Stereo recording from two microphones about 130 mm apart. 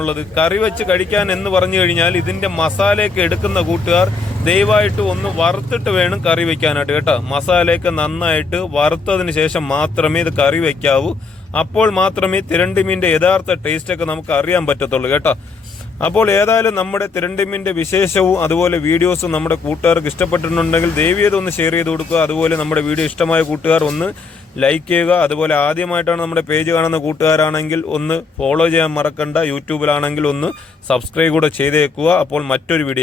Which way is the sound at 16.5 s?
15° left (ahead or behind).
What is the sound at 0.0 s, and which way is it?
Speech, 10° left (ahead or behind).